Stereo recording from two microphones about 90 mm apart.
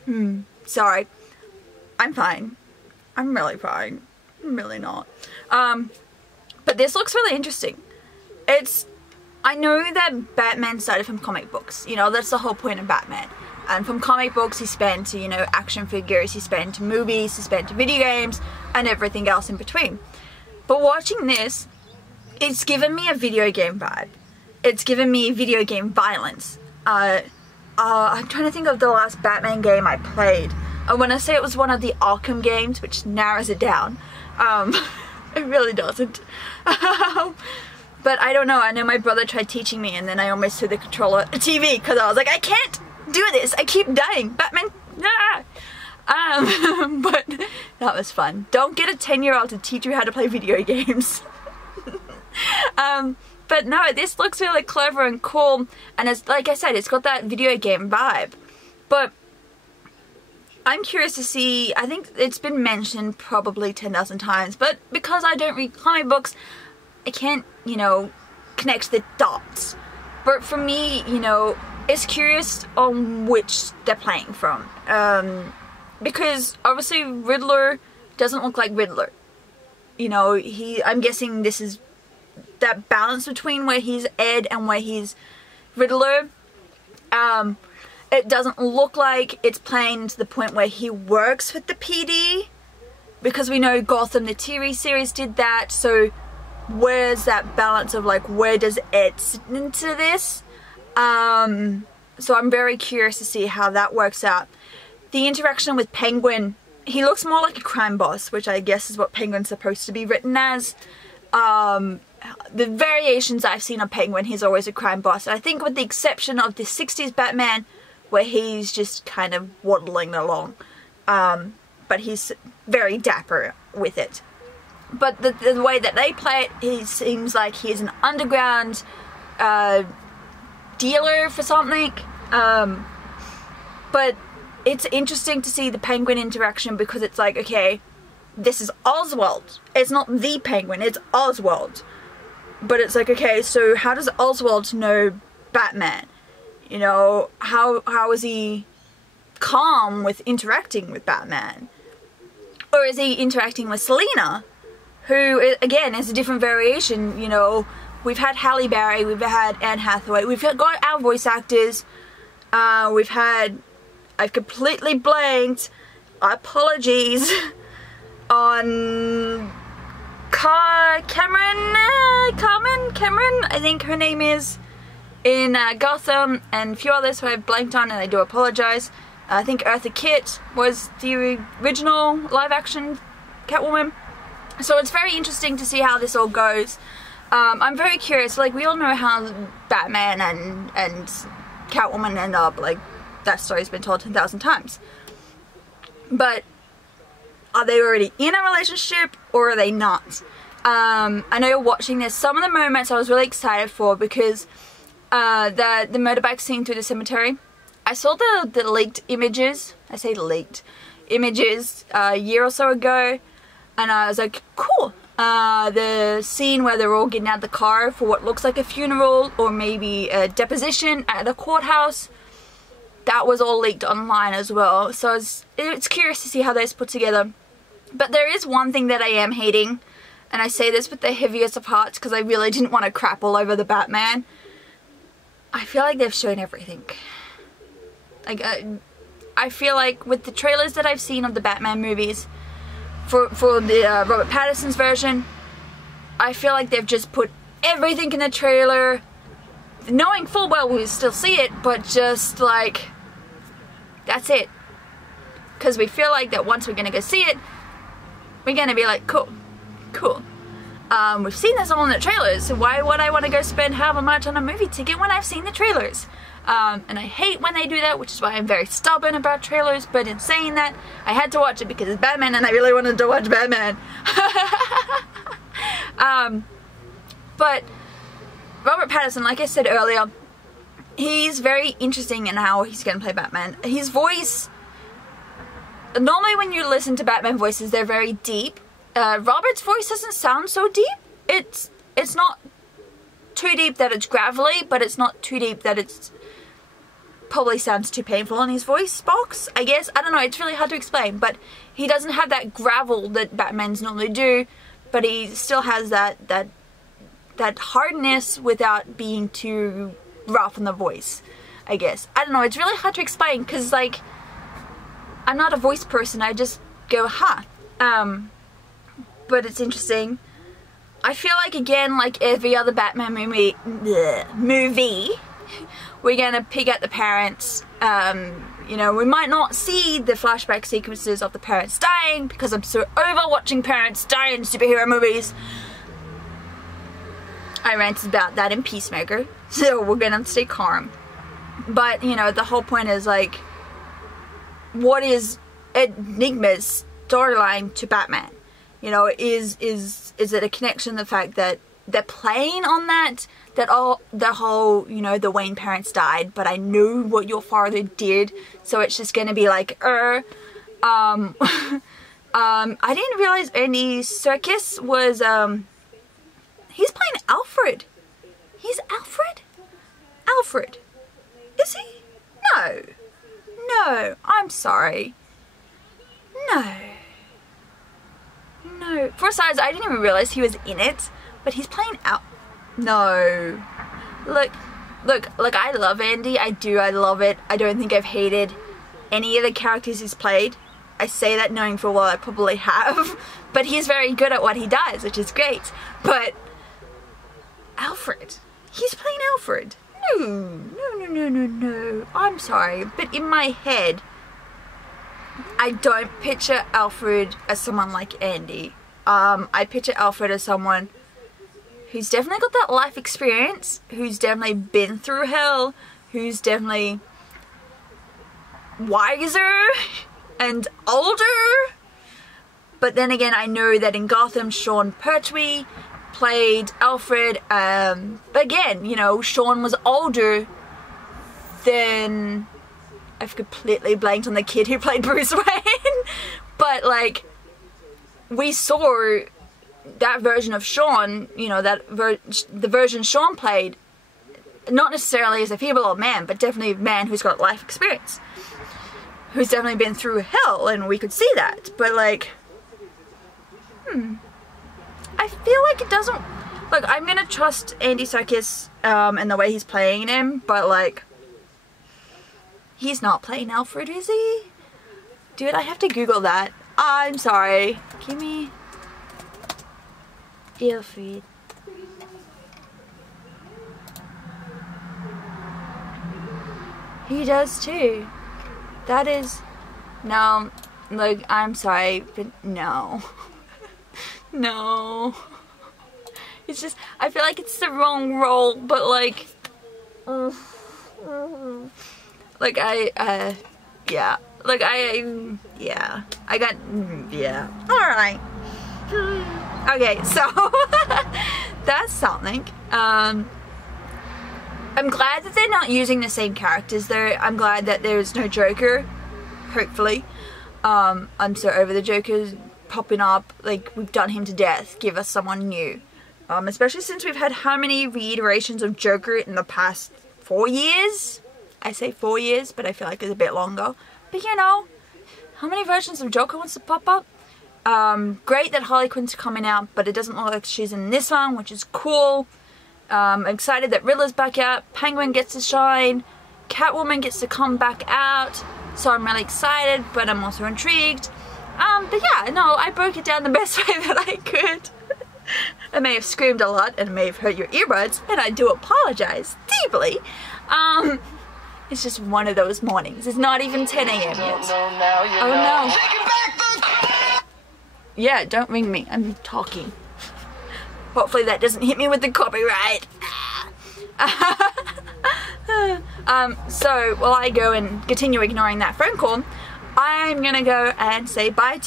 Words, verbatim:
Mm, sorry. I'm fine. I'm really fine. I'm really not. Um, but this looks really interesting. It's, I know that Batman started from comic books. You know, that's the whole point of Batman. And from comic books, he spanned to, you know, action figures, he spanned to movies, he spanned to video games, and everything else in between. But watching this, it's given me a video game vibe. It's given me video game violence. Uh, uh, I'm trying to think of the last Batman game I played. I want to say it was one of the Arkham games, which narrows it down. Um, it really doesn't. But I don't know, I know my brother tried teaching me and then I almost threw the controller at the T V because I was like, I can't do this, I keep dying, Batman, ah! Um, but that was fun. Don't get a ten year old to teach you how to play video games. um, but no, this looks really clever and cool, and it's, like I said, it's got that video game vibe. But I'm curious to see, I think it's been mentioned probably ten thousand times, but because I don't read comic books, I can't, you know, connect the dots. But for me, you know, it's curious on which they're playing from. Um, because obviously Riddler doesn't look like Riddler. You know, he, I'm guessing this is that balance between where he's Ed and where he's Riddler. Um, it doesn't look like it's playing to the point where he works with the P D. Because we know Gotham, the T V series, did that, so where's that balance of like, where does Ed sit into this? Um, so I'm very curious to see how that works out. The interaction with Penguin, he looks more like a crime boss, which I guess is what Penguin's supposed to be written as. Um, the variations I've seen of Penguin, he's always a crime boss. I think with the exception of the sixties Batman, where he's just kind of waddling along. Um, but he's very dapper with it. But the, the way that they play it, he seems like he's an underground uh, dealer for something. Um, but it's interesting to see the Penguin interaction because it's like, okay, this is Oswald. It's not the Penguin, it's Oswald. But it's like, okay, so how does Oswald know Batman? You know, how how is he calm with interacting with Batman? Or is he interacting with Selina? Who, again, is a different variation, you know. We've had Halle Berry, we've had Anne Hathaway, we've got our voice actors, uh, we've had, I've completely blanked, apologies, on Car Cameron, uh, Carmen, Cameron, I think her name is, in uh, Gotham, and a few others who I've blanked on, and I do apologize. Uh, I think Eartha Kitt was the original live-action Catwoman. So it's very interesting to see how this all goes. Um, I'm very curious, like, we all know how Batman and, and Catwoman end up, like, that story's been told ten thousand times. But are they already in a relationship, or are they not? Um, I know watching this, some of the moments I was really excited for, because uh, the, the motorbike scene through the cemetery, I saw the, the leaked images, I say leaked, images uh, a year or so ago, and I was like, cool. Uh, the scene where they're all getting out of the car for what looks like a funeral or maybe a deposition at a courthouse, that was all leaked online as well. So it's, it's curious to see how those put together. But there is one thing that I am hating, and I say this with the heaviest of hearts because I really didn't want to crap all over the Batman. I feel like they've shown everything. Like, uh, I feel like with the trailers that I've seen of the Batman movies, For, for the uh, Robert Pattinson's version, I feel like they've just put everything in the trailer, knowing full well we'll still see it, but just like, that's it. Because we feel like that once we're going to go see it, we're going to be like, cool, cool. Um, we've seen this all in the trailers, so why would I want to go spend however much on a movie ticket when I've seen the trailers? Um, and I hate when they do that, which is why I'm very stubborn about trailers, but in saying that, I had to watch it because it's Batman and I really wanted to watch Batman. um, but Robert Pattinson, like I said earlier, he's very interesting in how he's going to play Batman. His voice, normally when you listen to Batman voices, they're very deep. Uh, Robert's voice doesn't sound so deep. It's, it's not too deep that it's gravelly, but it's not too deep that it's probably sounds too painful in his voice box, I guess. I don't know, it's really hard to explain, but he doesn't have that gravel that Batman's normally do, but he still has that that that hardness without being too rough in the voice, I guess. I don't know, it's really hard to explain because, like, I'm not a voice person, I just go, huh. Um, but it's interesting. I feel like, again, like every other Batman movie, bleh, movie we're gonna pick at the parents. Um, you know, we might not see the flashback sequences of the parents dying because I'm so over watching parents die in superhero movies. I ranted about that in Peacemaker, so we're gonna stay calm. But, you know, the whole point is, like, what is Enigma's storyline to Batman? You know, is is is it a connection, the fact that they're playing on that, that all the whole, you know, the Wayne parents died, but I knew what your father did, so it's just gonna be like, er, um, um, I didn't realize Andy Serkis was, um, he's playing Alfred. He's Alfred? Alfred. Is he? No. No, I'm sorry. No. No. For size, I didn't even realize he was in it. But he's playing out. No. Look, look, look, I love Andy. I do, I love it. I don't think I've hated any of the characters he's played. I say that knowing full well I probably have. But he's very good at what he does, which is great. But Alfred. He's playing Alfred. No, no, no, no, no, no. I'm sorry, but in my head, I don't picture Alfred as someone like Andy. Um, I picture Alfred as someone who's definitely got that life experience, who's definitely been through hell, who's definitely wiser and older. But then again, I know that in Gotham, Sean Pertwee played Alfred. Um, but again, you know, Sean was older than... I've completely blanked on the kid who played Bruce Wayne. But, like, we saw that version of Sean, you know, that ver the version Sean played, not necessarily as a feeble old man, but definitely a man who's got life experience, who's definitely been through hell, and we could see that. But, like, hmm, I feel like it doesn't, look, I'm gonna trust Andy Serkis um, and the way he's playing him, but, like, he's not playing Alfred, is he? Dude, I have to Google that. I'm sorry. Give me Alfred. He does too. That is... No. Look, I'm sorry, but no. No. It's just... I feel like it's the wrong role, but like... Uh, uh, like I... Uh, yeah. Like I... Yeah. I got... Yeah. Alright. Okay, so... that's something. Um... I'm glad that they're not using the same characters though. I'm glad that there's no Joker, hopefully. Um, I'm so over the Joker popping up, like, we've done him to death. Give us someone new. Um, especially since we've had how many reiterations of Joker in the past four years? I say four years, but I feel like it's a bit longer. But you know, how many versions of Joker wants to pop up? Um, great that Harley Quinn's coming out, but it doesn't look like she's in this one, which is cool. Um, I'm excited that Riddler's back out, Penguin gets to shine, Catwoman gets to come back out, so I'm really excited, but I'm also intrigued. Um, but yeah, no, I broke it down the best way that I could. I may have screamed a lot and may have hurt your earbuds, and I do apologize deeply. Um, it's just one of those mornings. It's not even ten A M yet. Oh no. Yeah, don't ring me, I'm talking. Hopefully that doesn't hit me with the copyright. um, so while I go and continue ignoring that phone call, I'm gonna go and say bye to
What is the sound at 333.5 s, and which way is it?
A woman's voice, 5° left (ahead or behind).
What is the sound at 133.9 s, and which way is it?
Speech, 10° left (ahead or behind).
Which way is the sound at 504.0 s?
10° right (ahead or behind).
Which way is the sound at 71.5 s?
5° left (ahead or behind).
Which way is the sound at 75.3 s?
10° right (ahead or behind).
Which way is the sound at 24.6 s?
5° left (ahead or behind).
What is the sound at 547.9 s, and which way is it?
Speech, 5° left (ahead or behind).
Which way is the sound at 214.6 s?
5° left (ahead or behind).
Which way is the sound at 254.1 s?
5° left (ahead or behind).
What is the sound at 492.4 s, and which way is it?
A woman's voice, 10° left (ahead or behind).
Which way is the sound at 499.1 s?
5° right (ahead or behind).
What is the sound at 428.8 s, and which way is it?
Speech, 10° left (ahead or behind).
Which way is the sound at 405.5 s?
5° left (ahead or behind).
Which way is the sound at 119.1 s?
5° left (ahead or behind).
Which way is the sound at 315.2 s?
5° left (ahead or behind).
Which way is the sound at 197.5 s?
10° left (ahead or behind).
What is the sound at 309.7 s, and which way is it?
Speech, 5° left (ahead or behind).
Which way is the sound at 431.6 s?
5° left (ahead or behind).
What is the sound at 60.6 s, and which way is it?
Speech, 5° left (ahead or behind).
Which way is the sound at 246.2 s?
5° left (ahead or behind).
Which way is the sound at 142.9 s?
5° left (ahead or behind).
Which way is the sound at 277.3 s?
5° left (ahead or behind).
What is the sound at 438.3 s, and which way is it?
Speech, 5° left (ahead or behind).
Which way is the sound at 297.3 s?
5° left (ahead or behind).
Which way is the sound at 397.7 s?
5° left (ahead or behind).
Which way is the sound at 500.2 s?
5° left (ahead or behind).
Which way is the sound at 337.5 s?
10° left (ahead or behind).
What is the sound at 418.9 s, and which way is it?
A woman's voice, 5° left (ahead or behind).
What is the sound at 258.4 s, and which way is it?
A woman's voice, 5° left (ahead or behind).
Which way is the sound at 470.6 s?
5° left (ahead or behind).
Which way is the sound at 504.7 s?
5° left (ahead or behind).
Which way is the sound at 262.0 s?
5° left (ahead or behind).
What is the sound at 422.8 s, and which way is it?
A woman's voice, 5° left (ahead or behind).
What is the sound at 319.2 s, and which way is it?
Speech, 10° left (ahead or behind).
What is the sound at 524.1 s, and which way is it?
A woman's voice, 5° left (ahead or behind).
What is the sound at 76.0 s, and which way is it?
A woman's voice, 5° left (ahead or behind).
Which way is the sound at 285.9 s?
5° left (ahead or behind).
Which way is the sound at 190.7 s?
5° left (ahead or behind).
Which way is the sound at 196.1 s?
10° left (ahead or behind).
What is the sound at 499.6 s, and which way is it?
A woman's voice, 5° left (ahead or behind).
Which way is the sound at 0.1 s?
5° left (ahead or behind).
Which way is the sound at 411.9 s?
5° left (ahead or behind).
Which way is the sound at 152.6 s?
5° left (ahead or behind).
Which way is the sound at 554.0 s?
70° right (ahead or behind).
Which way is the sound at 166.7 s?
5° left (ahead or behind).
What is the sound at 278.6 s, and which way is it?
Speech, 10° left (ahead or behind).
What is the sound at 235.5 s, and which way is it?
Speech, 5° left (ahead or behind).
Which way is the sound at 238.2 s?
5° left (ahead or behind).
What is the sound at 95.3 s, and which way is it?
A woman's voice, 5° left (ahead or behind).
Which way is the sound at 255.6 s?
5° left (ahead or behind).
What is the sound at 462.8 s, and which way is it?
A woman's voice, 5° left (ahead or behind).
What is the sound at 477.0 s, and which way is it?
A woman's voice, 10° left (ahead or behind).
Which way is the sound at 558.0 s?
5° left (ahead or behind).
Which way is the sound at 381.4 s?
5° left (ahead or behind).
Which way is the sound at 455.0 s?
5° left (ahead or behind).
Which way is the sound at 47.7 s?
5° left (ahead or behind).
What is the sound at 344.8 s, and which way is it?
Speech, 5° left (ahead or behind).